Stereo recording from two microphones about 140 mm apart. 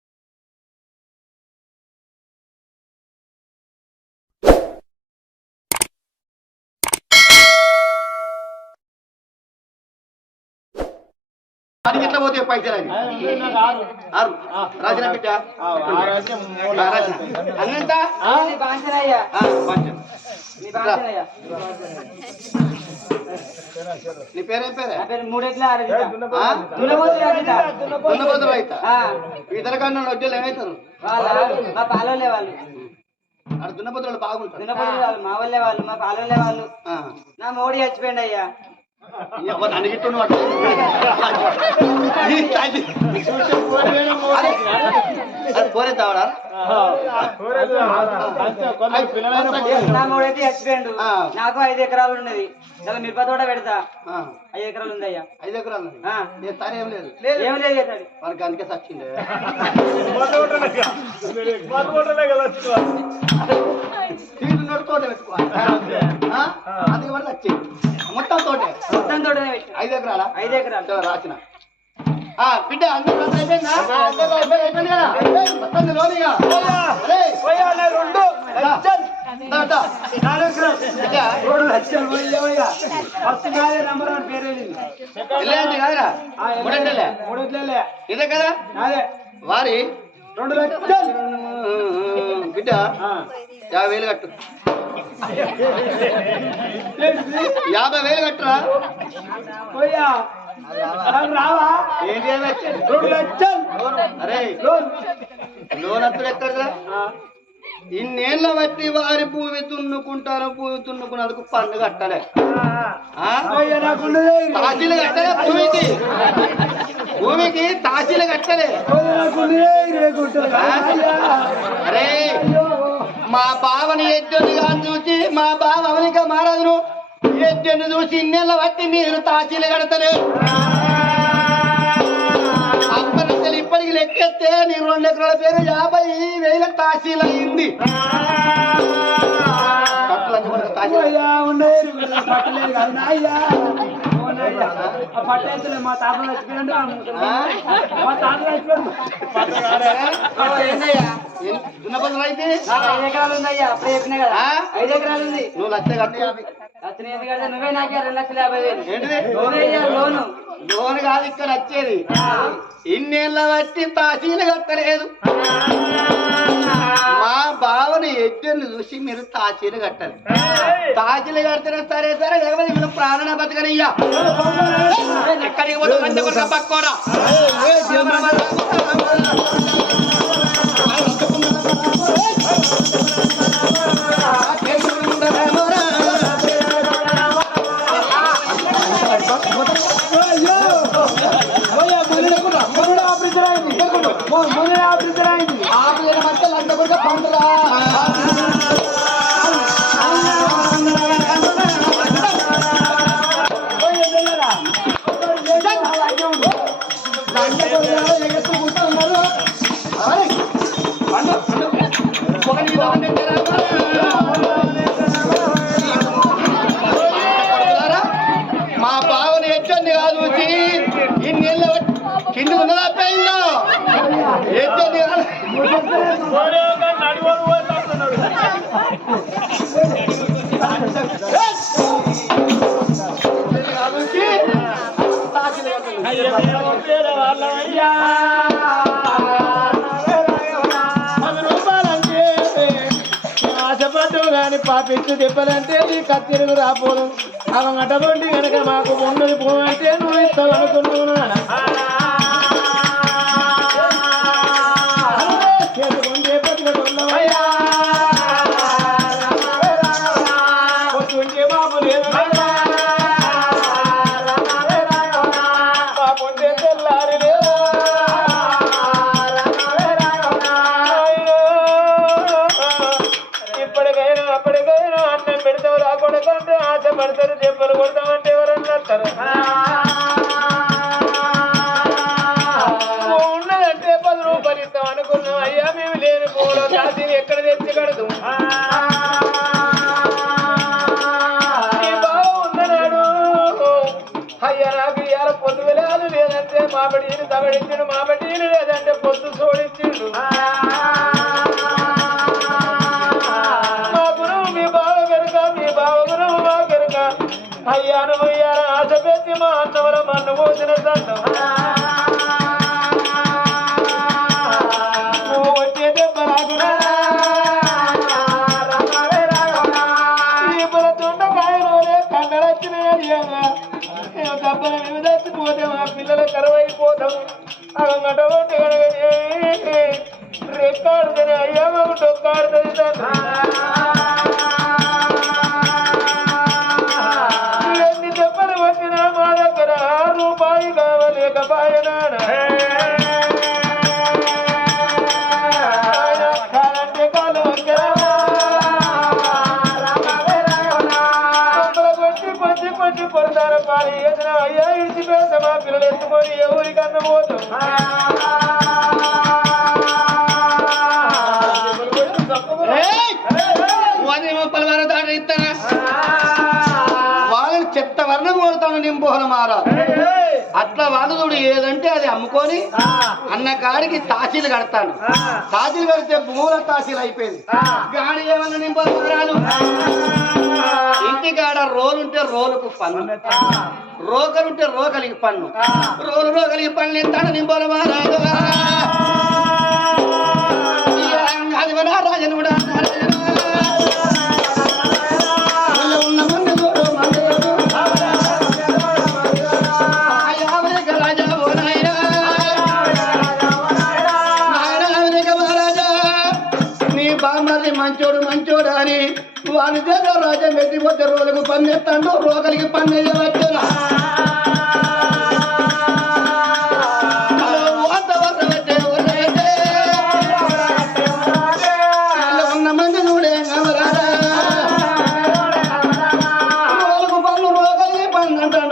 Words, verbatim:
ఎట్లా పోతే పైసలు రాసిన బిడ్డ అంత నీ పేరేం పేరు మూడెట్లా దున్నపోతులు అవుతా ఇతర కన్నా వడ్డీలు ఏమవుతారు మా పాలోళ్ళే వాళ్ళు అక్కడ దున్నపోతులు బాగుంటారు దున్నపోతులు మా వాళ్ళే వాళ్ళు మా పాలోళ్ళే వాళ్ళు నా మోడీ చచ్చిపోయింది అయ్యా అన్నిగిట్టు పోరే తావడా నా మూడైతే చచ్చిపోయిండు నాకు ఐదు ఎకరాలు ఉన్నది దాని మిరప తోట పెడతా ఐదు ఎకరాలు ఉంది అయ్యా ఐదు ఎకరాలు ఏం లేదు ఏం లేదు వాడికి అందుకే చచ్చింది తోట పెట్టుకోవాలి అందుకే వాడు చచ్చింది మొత్తం తోటే మొత్తం తోటనే పెట్టి ఐదు ఎకరాల ఐదు ఎకరాలు రాసిన బిడ్డ అందరూ అయిపోయిందా అయిపోయింది కదా మొత్తం లోనిగా రెండు రెండు లక్షలు ఫస్ట్ కాదే నంబర్ వన్ పేరు కాదురా మూడెట్లే మూడెట్లే ఇదే కదా అదే వారి రెండు లక్షలు బిడ్డ యాభై వేలు కట్టు యాభై వేలు కట్టురా రావా ఏంటి రెండు లక్షలు అరే లోన్ అప్పుడు ఎక్కడరా ఇన్నేళ్ళ బట్టి వారి భూమి తున్నుకుంటారు భూమి తున్నుకున్నందుకు పన్ను కట్టలే తాజీలు కట్టలే భూమికి భూమికి తాజీలు కట్టలే అరే మా బావని ఎద్దునిగా చూసి మా బావ అవనిగా మారాదును ఎద్దును చూసి ఇన్నేళ్ళ బట్టి మీరు తాజీలు కడతలేరు అప్పటి ఇప్పటికి లెక్కెత్తే నీ రెండు ఎకరాల పేరు యాభై వేల తాసీలు అయింది మా తాత చచ్చిపోయాడు మా తాత చచ్చిపోయాడు అయితే ఐదు ఎకరాలు ఉందయ్యా అప్పుడే చెప్పినా కదా ఐదు ఎకరాలు ఉంది నువ్వు లక్ష కట్టు నువ్వే నాకే రెండు లక్షల యాభై వేలు లోను లోన్ కాదు ఇక్కడ వచ్చేది ఇన్నేళ్ళ బట్టి తాసీలు కట్టలేదు మా బావని ఎడ్డుని చూసి మీరు తాసీలు కట్టాలి తాసీలు కడితేనే సరే సరే లేకపోతే మీరు ప్రాణన బతకనియ్యా ఎక్కడికి పోతే పక్కోరా మా బావని ఎచ్చండి కాదు ఇన్నేళ్ళ కింది ఉన్నదా పోయిందో ఎచ్చండి పాపిస్తూ తిప్పలంటే నీ కత్తిరులు రాపోదు అవ అటువంటి కనుక మాకు ఉన్నది పోవంటే నువ్వు ఇస్తావు అనుకున్నాను చేసుకుంటే పట్టుకుంటున్నావయ్యా పొద్దుంటే బాబు లేదు బాబుంటే తెల్లారి లేదు ఇప్పటికైనా అప్పటికైనా అన్నం పెడతావు రాకూడదంటే ఆశ పడతారు దెబ్బలు కొడతామంటే ఎవరన్నా వస్తారు ఉన్నదంటే పది రూపాయలు ఇస్తాం అనుకున్నాం అయ్యా మేము లేని పూలో దాసిని ఎక్కడ తెచ్చి కడదు బాగున్నాడు అయ్యా నాకు ఇవాళ పొద్దు వెళ్ళాలి లేదంటే మాబడిని తగడించుడు మాబడిని లేదంటే పొద్దు సోడించిండు అయ్యా నువ్వు ఆశ పెట్టి మా అన్నవర మన్ను పోసిన సంతం నువ్వు వచ్చే దెబ్బ రాకురా ఇప్పుడు తుండకాయలు కండలచ్చిన మేము దెబ్బలు మేము చచ్చిపోతే మా పిల్లలు కరువైపోతాం అటువంటి రెక్కాడుతుంది అయ్యా మాకు డొక్కాడుతుంది రూపాయి కావలేకపాయనాన కాలంటే కాలు కొట్టి కొట్టి కొట్టి కొడతారు పాలి ఏదైనా అయ్యా ఇడిచిపోతా మా పిల్లలు ఎత్తుకొని ఎవరికన్నా పోతాం పలవారు దాడి ఇస్తారా వాళ్ళని చెత్త వర్ణం కొడతాను నింపోహన మారా అట్లా వాళ్ళు చూడు ఏదంటే అది అమ్ముకొని అన్న కాడికి తాసీలు కడతాను తాసీలు కడితే మూల తాసీలు అయిపోయింది గాడి ఏమన్నా నింపరాలు ఇంటికాడ రోలుంటే రోలుకు పన్ను రోకలుంటే రోకలికి పన్ను రోలు రోకలికి పన్ను ఎత్తాడు నింపల మారాడు రాజను కూడా మంచోడు మంచోడు అని వాని దగ్గర రాజ్యం పెట్టిపోతే రోలుకు పన్నెత్తాడు రోగలికి పన్నెయ్య వచ్చేలా ఉన్న మంది చూడే రోలుకు పన్ను రోగలికి పన్ను అంటాడు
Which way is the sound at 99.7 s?
15° right (ahead or behind).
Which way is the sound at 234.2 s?
10° left (ahead or behind).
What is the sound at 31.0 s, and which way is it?
A man's voice, 25° left (ahead or behind).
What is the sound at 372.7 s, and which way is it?
Music, 10° left (ahead or behind).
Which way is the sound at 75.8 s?
Centre (ahead or behind).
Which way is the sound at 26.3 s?
Centre (ahead or behind).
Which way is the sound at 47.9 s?
Centre (ahead or behind).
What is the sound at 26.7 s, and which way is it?
A man's voice, 20° left (ahead or behind).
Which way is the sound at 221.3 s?
5° left (ahead or behind).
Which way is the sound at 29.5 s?
Centre (ahead or behind).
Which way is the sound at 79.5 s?
5° left (ahead or behind).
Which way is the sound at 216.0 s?
10° right (ahead or behind).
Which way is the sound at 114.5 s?
Centre (ahead or behind).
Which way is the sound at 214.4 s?
5° right (ahead or behind).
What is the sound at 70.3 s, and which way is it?
A man's voice, 15° left (ahead or behind).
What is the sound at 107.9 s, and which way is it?
A man's voice, 5° left (ahead or behind).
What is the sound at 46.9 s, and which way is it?
A man's voice, 5° right (ahead or behind).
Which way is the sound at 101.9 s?
Centre (ahead or behind).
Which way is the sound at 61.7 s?
5° left (ahead or behind).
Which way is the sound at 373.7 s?
Centre (ahead or behind).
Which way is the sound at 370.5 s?
5° left (ahead or behind).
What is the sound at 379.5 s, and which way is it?
Music, 15° left (ahead or behind).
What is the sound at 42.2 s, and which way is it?
A man's voice, centre (ahead or behind).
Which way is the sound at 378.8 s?
Centre (ahead or behind).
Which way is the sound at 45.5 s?
5° right (ahead or behind).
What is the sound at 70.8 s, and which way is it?
Speech, 5° right (ahead or behind).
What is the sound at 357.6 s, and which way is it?
Music, 15° left (ahead or behind).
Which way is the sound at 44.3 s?
5° right (ahead or behind).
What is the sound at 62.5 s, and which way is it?
Speech, 15° right (ahead or behind).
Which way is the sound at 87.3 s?
10° right (ahead or behind).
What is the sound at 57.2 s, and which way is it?
A man's voice, 15° left (ahead or behind).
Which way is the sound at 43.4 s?
30° right (ahead or behind).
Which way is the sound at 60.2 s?
Centre (ahead or behind).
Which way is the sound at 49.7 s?
20° left (ahead or behind).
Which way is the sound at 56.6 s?
Centre (ahead or behind).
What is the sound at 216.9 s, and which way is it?
Run, 10° right (ahead or behind).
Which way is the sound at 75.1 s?
10° left (ahead or behind).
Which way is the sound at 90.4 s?
10° right (ahead or behind).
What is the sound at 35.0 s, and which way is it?
A man's voice, 25° left (ahead or behind).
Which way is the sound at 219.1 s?
5° left (ahead or behind).